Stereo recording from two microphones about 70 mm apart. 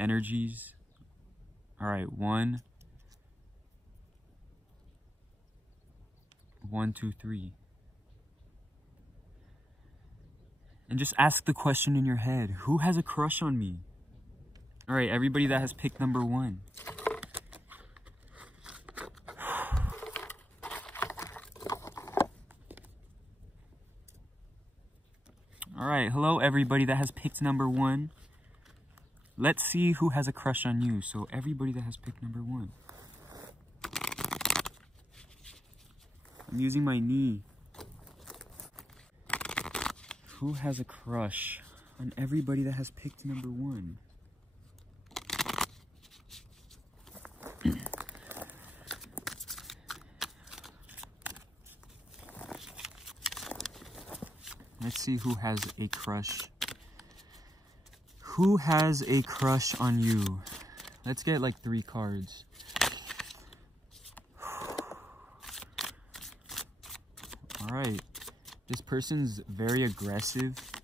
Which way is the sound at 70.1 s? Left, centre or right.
Right.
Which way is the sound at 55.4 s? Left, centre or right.
Right.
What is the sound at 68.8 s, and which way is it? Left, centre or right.
Speech, right.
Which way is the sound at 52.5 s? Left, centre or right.
Centre.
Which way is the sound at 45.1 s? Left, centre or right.
Centre.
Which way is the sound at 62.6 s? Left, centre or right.
Centre.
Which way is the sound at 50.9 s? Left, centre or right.
Right.